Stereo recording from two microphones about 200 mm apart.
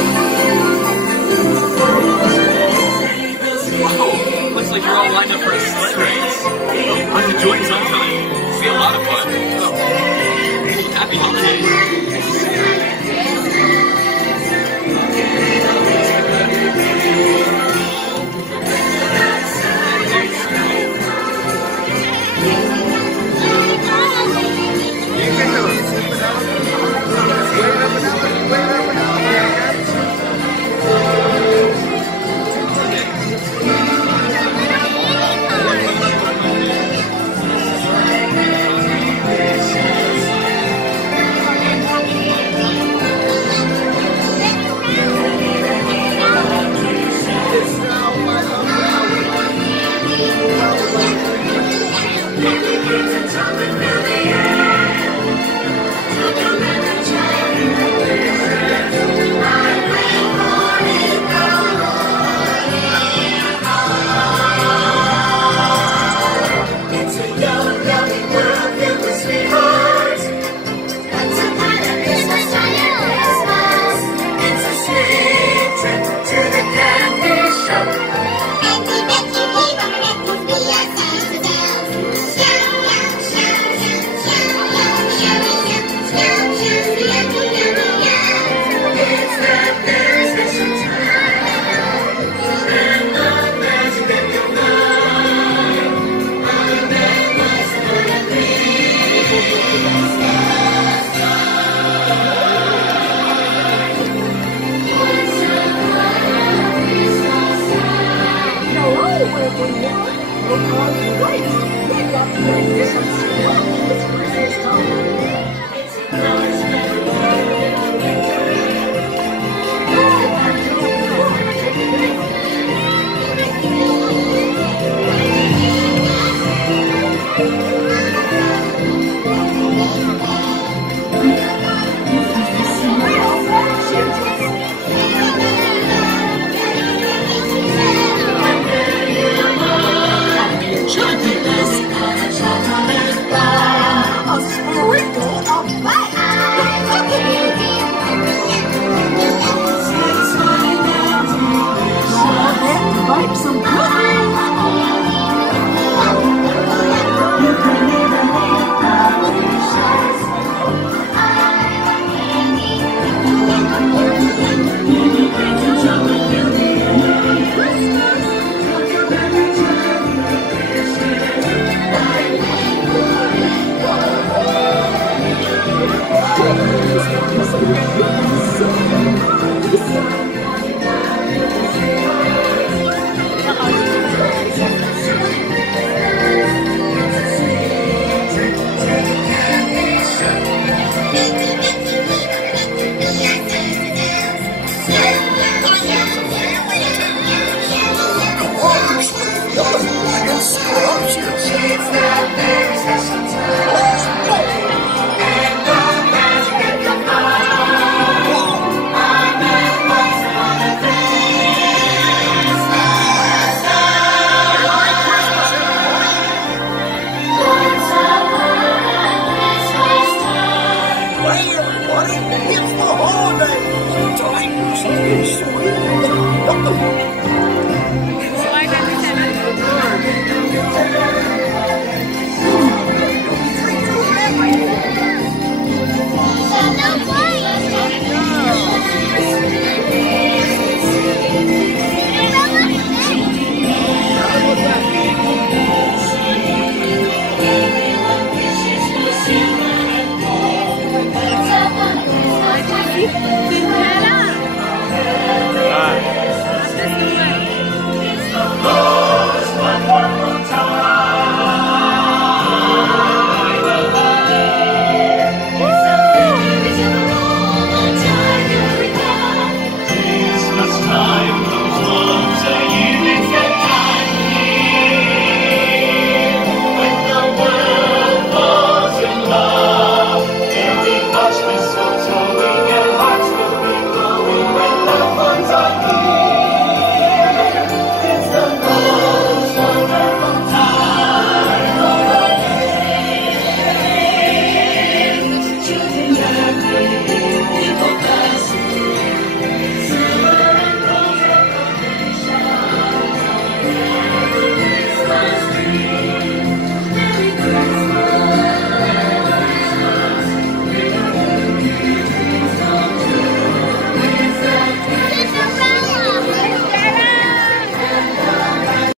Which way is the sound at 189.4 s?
40° right (ahead or behind).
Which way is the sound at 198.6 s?
15° right (ahead or behind).